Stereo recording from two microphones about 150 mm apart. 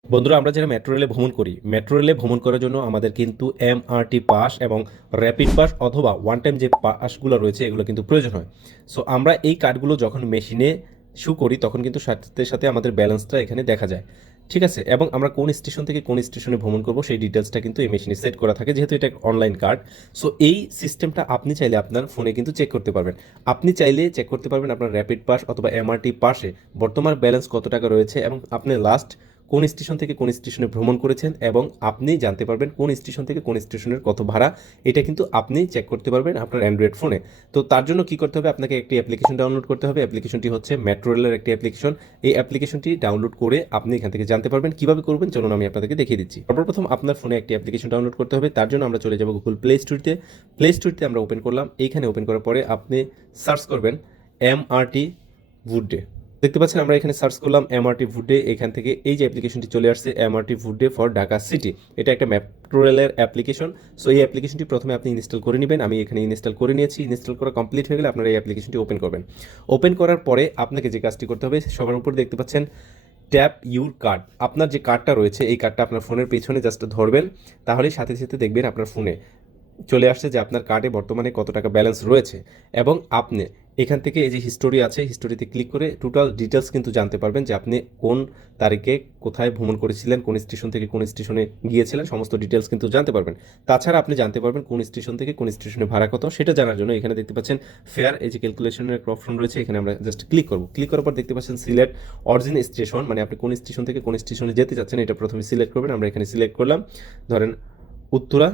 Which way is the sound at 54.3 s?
35° right (ahead or behind).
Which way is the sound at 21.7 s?
25° right (ahead or behind).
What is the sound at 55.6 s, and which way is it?
Speech, 25° right (ahead or behind).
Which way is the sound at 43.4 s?
25° right (ahead or behind).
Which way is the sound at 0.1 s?
35° right (ahead or behind).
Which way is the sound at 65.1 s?
30° right (ahead or behind).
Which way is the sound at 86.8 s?
25° right (ahead or behind).